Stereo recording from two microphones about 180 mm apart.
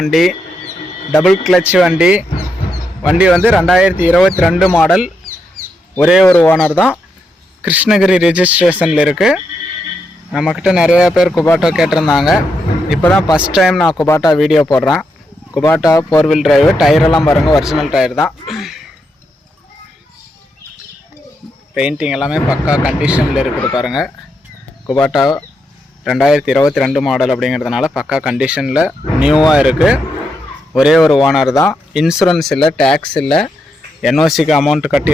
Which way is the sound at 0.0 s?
Centre (ahead or behind).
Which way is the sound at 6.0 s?
5° right (ahead or behind).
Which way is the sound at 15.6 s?
15° left (ahead or behind).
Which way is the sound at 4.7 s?
10° left (ahead or behind).